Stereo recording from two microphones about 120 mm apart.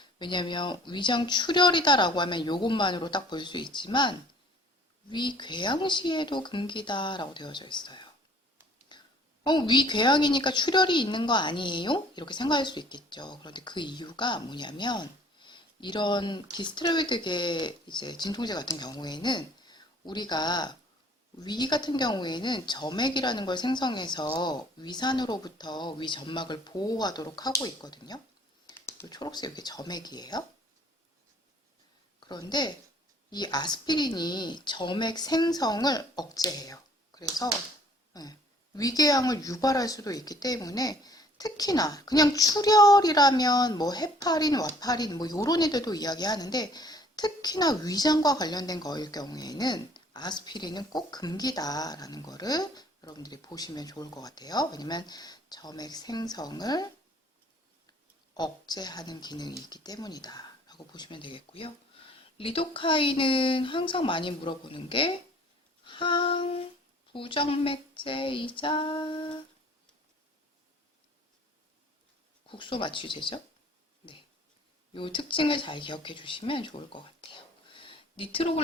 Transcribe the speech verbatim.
왜냐하면 위장출혈이다라고 하면 이것만으로 딱 볼 수 있지만 위궤양 시에도 금기다라고 되어져 있어요. 어, 위궤양이니까 출혈이 있는 거 아니에요? 이렇게 생각할 수 있겠죠. 그런데 그 이유가 뭐냐면 이런 비스테로이드계 이제 진통제 같은 경우에는 우리가 위 같은 경우에는 점액이라는 걸 생성해서 위산으로부터 위 점막을 보호하도록 하고 있거든요. 초록색 이게 점액이에요. 그런데 이 아스피린이 점액 생성을 억제해요. 그래서 위궤양을 유발할 수도 있기 때문에 특히나 그냥 출혈이라면 뭐 헤파린, 와파린 뭐 요런 애들도 이야기하는데 특히나 위장과 관련된 거일 경우에는 아스피린은 꼭 금기다라는 거를 여러분들이 보시면 좋을 것 같아요. 왜냐면 점액 생성을 억제하는 기능이 있기 때문이다 라고 보시면 되겠고요. 리도카인은 항상 많이 물어보는 게 항부정맥제이자 국소 마취제죠. 네, 이 특징을 잘 기억해 주시면 좋을 것 같아요. 니트로글리세린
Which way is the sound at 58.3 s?
35° left (ahead or behind).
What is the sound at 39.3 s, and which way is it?
A woman's voice, 30° left (ahead or behind).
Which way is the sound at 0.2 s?
40° left (ahead or behind).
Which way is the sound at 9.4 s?
40° left (ahead or behind).